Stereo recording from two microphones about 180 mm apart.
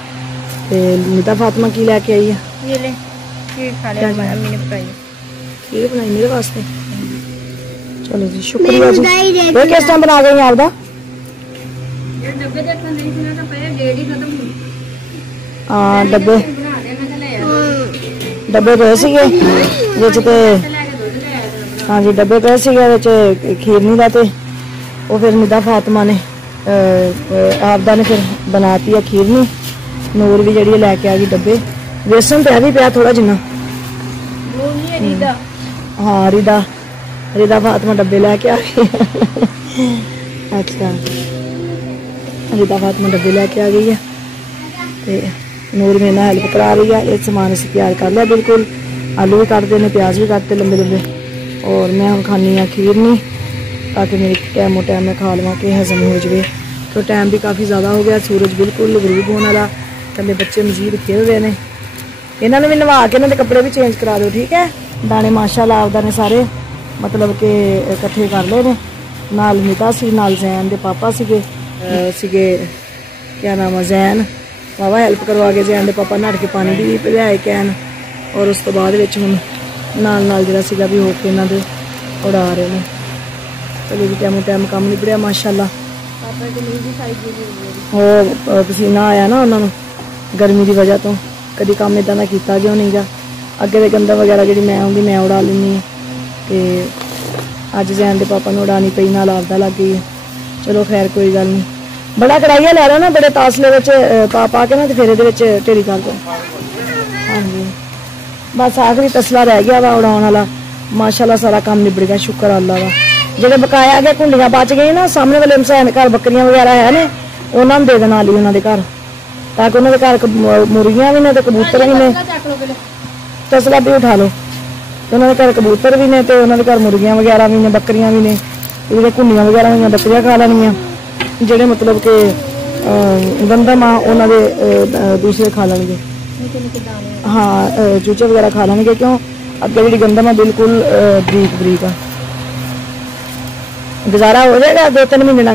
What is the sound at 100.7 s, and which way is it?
Speech, 20° right (ahead or behind).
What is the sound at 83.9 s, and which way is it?
Speech, 10° right (ahead or behind).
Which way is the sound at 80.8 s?
10° right (ahead or behind).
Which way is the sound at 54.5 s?
Centre (ahead or behind).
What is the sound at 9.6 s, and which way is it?
Speech, 5° left (ahead or behind).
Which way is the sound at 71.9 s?
Centre (ahead or behind).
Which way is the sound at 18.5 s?
Centre (ahead or behind).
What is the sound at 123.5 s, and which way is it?
Speech, centre (ahead or behind).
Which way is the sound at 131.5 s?
5° left (ahead or behind).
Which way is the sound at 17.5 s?
55° right (ahead or behind).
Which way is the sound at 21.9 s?
5° left (ahead or behind).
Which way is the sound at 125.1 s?
5° right (ahead or behind).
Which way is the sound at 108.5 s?
10° left (ahead or behind).